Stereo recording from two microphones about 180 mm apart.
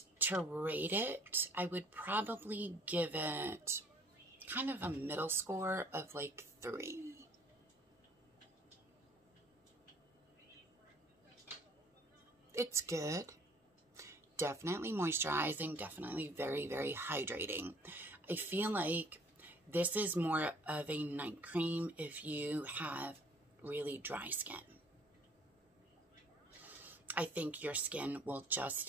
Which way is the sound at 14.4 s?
15° right (ahead or behind).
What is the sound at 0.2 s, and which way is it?
Speech, 10° right (ahead or behind).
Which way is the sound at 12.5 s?
15° right (ahead or behind).